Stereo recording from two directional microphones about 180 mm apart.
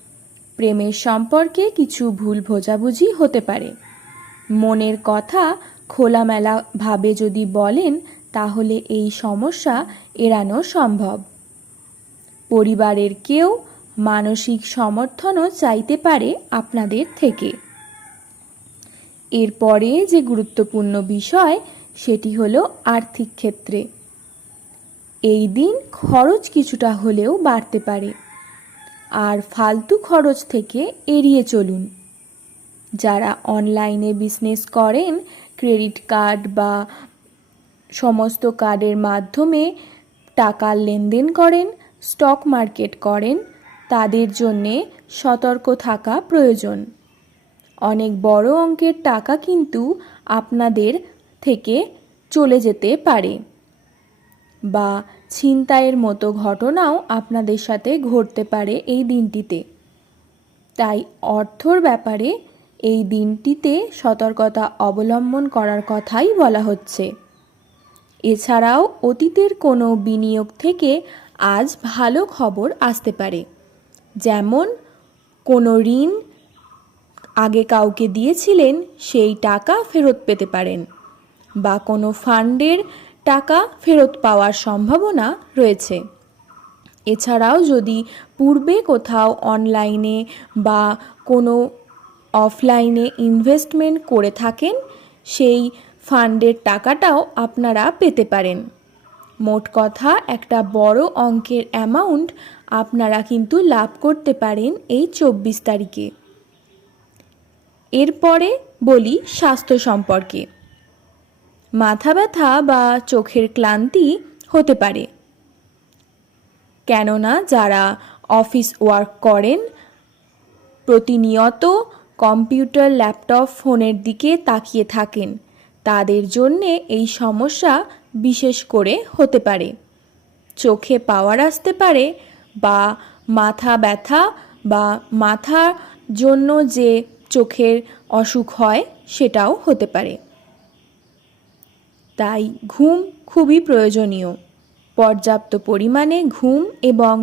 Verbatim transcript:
প্রেমের সম্পর্কে কিছু ভুল বোঝাবুঝি হতে পারে। মনের কথা খোলামেলাভাবে যদি বলেন তাহলে এই সমস্যা এড়ানো সম্ভব। পরিবারের কেউ মানসিক সমর্থনও চাইতে পারে আপনাদের থেকে। এরপরে যে গুরুত্বপূর্ণ বিষয় সেটি হলো আর্থিক ক্ষেত্রে। এই দিন খরচ কিছুটা হলেও বাড়তে পারে, আর ফালতু খরচ থেকে এড়িয়ে চলুন। যারা অনলাইনে বিজনেস করেন, ক্রেডিট কার্ড বা সমস্ত কার্ডের মাধ্যমে টাকার লেনদেন করেন, স্টক মার্কেট করেন, তাদের জন্যে সতর্ক থাকা প্রয়োজন। অনেক বড় অঙ্কের টাকা কিন্তু আপনাদের থেকে চলে যেতে পারে, বা ছিনতাইয়ের মতো ঘটনাও আপনাদের সাথে ঘটতে পারে এই দিনটিতে। তাই অর্থর ব্যাপারে এই দিনটিতে সতর্কতা অবলম্বন করার কথাই বলা হচ্ছে। এছাড়াও অতীতের কোনো বিনিয়োগ থেকে আজ ভালো খবর আসতে পারে, যেমন কোনো ঋণ আগে কাউকে দিয়েছিলেন সেই টাকা ফেরত পেতে পারেন, বা কোনো ফান্ডের টাকা ফেরত পাওয়ার সম্ভাবনা রয়েছে। এছাড়াও যদি পূর্বে কোথাও অনলাইনে বা কোনো অফলাইনে ইনভেস্টমেন্ট করে থাকেন, সেই ফান্ডের টাকাটাও আপনারা পেতে পারেন। মোট কথা একটা বড় অঙ্কের অ্যামাউন্ট আপনারা কিন্তু লাভ করতে পারেন এই চব্বিশ তারিখে। এরপরে বলি স্বাস্থ্য সম্পর্কে। মাথা ব্যথা বা চোখের ক্লান্তি হতে পারে, কেননা যারা অফিস ওয়ার্ক করেন, প্রতিনিয়ত কম্পিউটার, ল্যাপটপ, ফোনের দিকে তাকিয়ে থাকেন, তাদের জন্যে এই সমস্যা বিশেষ করে হতে পারে। চোখে পাওয়ার আসতে পারে, বা মাথা ব্যথা বা মাথার জন্য যে চোখের অসুখ হয় সেটাও হতে পারে। তাই ঘুম খুবই প্রয়োজনীয়। পর্যাপ্ত পরিমাণে ঘুম এবং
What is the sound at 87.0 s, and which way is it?
Speech, 35° right (ahead or behind).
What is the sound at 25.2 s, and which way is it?
A woman's voice, 25° right (ahead or behind).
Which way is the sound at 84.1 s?
35° right (ahead or behind).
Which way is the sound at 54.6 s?
25° right (ahead or behind).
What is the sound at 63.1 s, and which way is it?
Speech, 20° right (ahead or behind).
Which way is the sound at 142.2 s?
35° right (ahead or behind).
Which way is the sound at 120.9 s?
30° right (ahead or behind).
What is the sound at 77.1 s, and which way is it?
A woman's voice, 35° right (ahead or behind).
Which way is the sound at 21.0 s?
20° right (ahead or behind).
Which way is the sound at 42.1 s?
20° right (ahead or behind).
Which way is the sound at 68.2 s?
25° right (ahead or behind).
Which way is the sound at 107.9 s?
35° right (ahead or behind).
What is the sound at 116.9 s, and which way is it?
Speech, 35° right (ahead or behind).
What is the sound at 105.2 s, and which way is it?
Speech, 35° right (ahead or behind).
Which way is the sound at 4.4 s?
10° right (ahead or behind).